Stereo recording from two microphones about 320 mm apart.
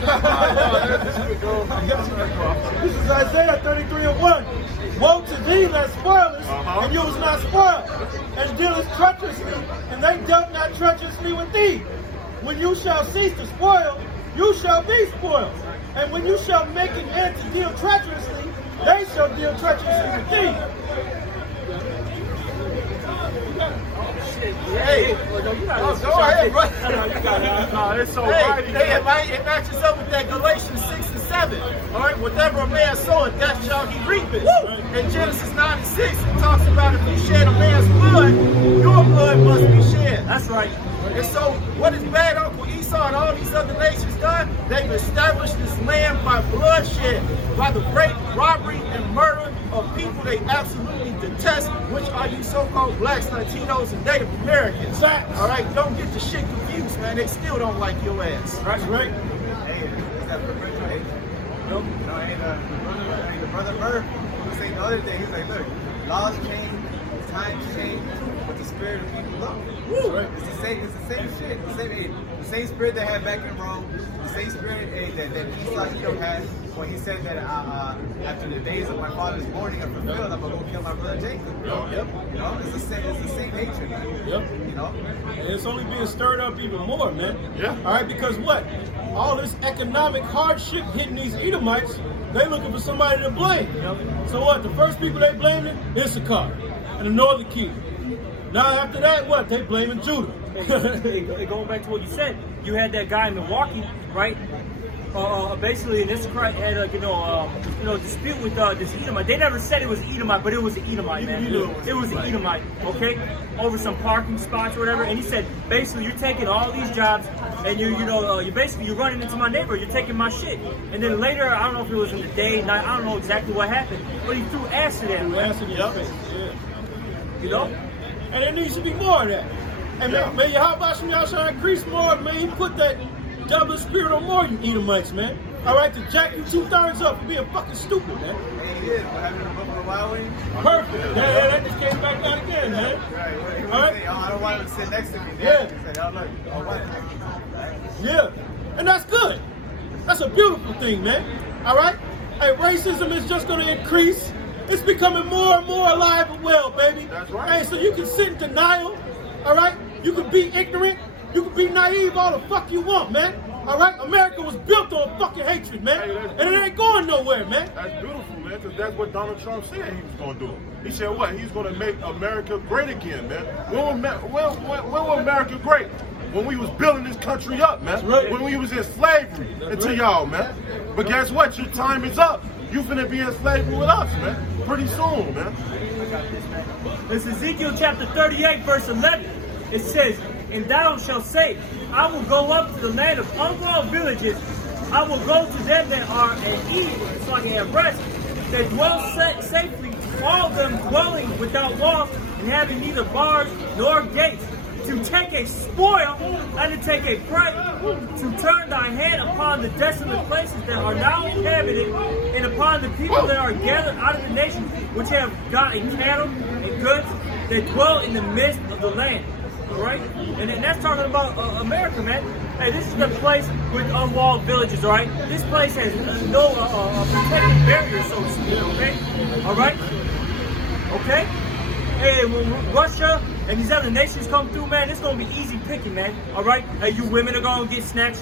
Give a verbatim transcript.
This is Isaiah thirty-three and one. Woe to thee that spoilest, uh-huh. and you was not spoiled, and dealest treacherously, and they dealt not treacherously with thee. When you shall cease to spoil, you shall be spoiled. And when you shall make an end to deal treacherously, they shall deal treacherously with thee. Hey, well, no, you got oh, go ahead, bro. No, you got it. No, it's so hey, mighty. Hey, it, might, it matches up with that Galatians six and seven. All right, whatever a man soweth, that shall he reap it. Woo! In Genesis nine and six, it talks about if you shed a man's blood, your blood must be shed. That's right. And so, what has bad Uncle Esau and all these other nations done? They've established this land by bloodshed, by the great robbery and murder of people they absolutely detest, which are you so-called blacks, Latinos, and Native Americans. Exactly. All right, don't get the shit confused, man. They still don't like your ass. That's right. Hey, is that the brother? Hey, nope. No, ain't uh, the brother Murph. He was saying the other day, he's like, look, laws change, times change, but the spirit of people don't. Woo. Right. It's the same. It's the same shit. The same, hey, the same spirit they had back in Rome. The same spirit hey, that that Esau Edom had when he said that uh, uh, after the days of my father's mourning are fulfilled, I'm gonna go kill my brother Jacob. Yep. You know, it's the same. It's the same hatred. Man. Yep. You know, and it's only being stirred up even more, man. Yeah. All right, because what? All this economic hardship hitting these Edomites, they looking for somebody to blame. Yep. So what? The first people they blaming Issachar and the northern kingdom. Now after that, what? They blaming Judah. Hey, going back to what you said, you had that guy in Milwaukee, right? Uh, basically, an Issachar had a you know, uh, you know, dispute with uh, this Edomite. They never said it was Edomite, but it was an Edomite, man. It was an Edomite, okay, over some parking spots or whatever. And he said, basically, you're taking all these jobs, and you, you know, uh, you're basically you're running into my neighbor. You're taking my shit. And then later, I don't know if it was in the day, night, I don't know exactly what happened, but he threw acid at him. Acid in your face, yeah. You know. And there needs to be more of that. And yeah. man, how about some y'all trying to increase more? Man, you put that double spirit on more, you Edomites, man. All right, to jack you two thirds up for being fucking stupid, man. Hey, he is. What happened to Buffalo Wild Wings? Perfect. Yeah, yeah, that just came back down again, man. Right. What, he all right. Say, oh, I don't want him to sit next to me. Yeah. He said, oh, look, oh, what? Right. Yeah, and that's good. That's a beautiful thing, man. All right. Hey, racism is just going to increase. It's becoming more and more alive and well, baby. That's right. Hey, so you can sit in denial, all right? You can be ignorant. You can be naive all the fuck you want, man. All right? America was built on fucking hatred, man. Hey, and it ain't going nowhere, man. That's beautiful, man, because that's what Donald Trump said he was going to do. He said what? He's going to make America great again, man. When, when, when, when was America great? When we was building this country up, man. Right. When we was in slavery until right. y'all, man. But guess what? Your time is up. You finna be in slavery with us, man. Pretty soon, man. It's Ezekiel chapter thirty-eight, verse eleven. It says, and thou shalt say, I will go up to the land of unwalled villages. I will go to them that are at ease, so I can have rest. That dwell safely, all of them dwelling without walls, and having neither bars nor gates. To take a spoil, and to take a prey, to turn thy hand upon the desolate places that are now inhabited, and upon the people that are gathered out of the nations, which have got a cattle and goods, that dwell in the midst of the land. All right? And, and that's talking about uh, America, man. Hey, this is the place with unwalled villages, all right? This place has no uh, uh, protective barrier, so to speak, okay? All right? Okay? Hey, when Russia and these other nations come through, man, it's going to be easy picking, man. All right? Hey, you women are going to get snatched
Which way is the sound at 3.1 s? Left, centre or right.
Centre.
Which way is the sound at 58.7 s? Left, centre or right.
Centre.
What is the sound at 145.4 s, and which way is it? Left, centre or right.
A woman's voice, centre.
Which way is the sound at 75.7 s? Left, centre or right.
Centre.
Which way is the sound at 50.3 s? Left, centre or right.
Centre.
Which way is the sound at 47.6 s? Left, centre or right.
Centre.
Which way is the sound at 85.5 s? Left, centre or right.
Centre.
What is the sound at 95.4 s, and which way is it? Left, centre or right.
A man's voice, centre.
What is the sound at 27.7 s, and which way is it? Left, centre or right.
Speech, centre.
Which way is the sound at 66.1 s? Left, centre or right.
Centre.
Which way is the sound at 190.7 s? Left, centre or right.
Centre.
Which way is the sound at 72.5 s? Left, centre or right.
Centre.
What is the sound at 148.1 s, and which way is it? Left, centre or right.
A woman's voice, centre.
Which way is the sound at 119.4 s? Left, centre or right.
Centre.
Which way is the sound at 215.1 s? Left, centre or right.
Centre.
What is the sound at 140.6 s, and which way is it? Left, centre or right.
Speech, centre.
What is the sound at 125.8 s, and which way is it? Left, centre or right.
Speech, centre.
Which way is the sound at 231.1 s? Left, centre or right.
Centre.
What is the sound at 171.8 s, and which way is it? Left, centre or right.
A man's voice, centre.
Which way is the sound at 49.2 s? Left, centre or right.
Centre.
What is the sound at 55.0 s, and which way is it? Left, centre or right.
Speech, centre.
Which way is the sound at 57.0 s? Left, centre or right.
Centre.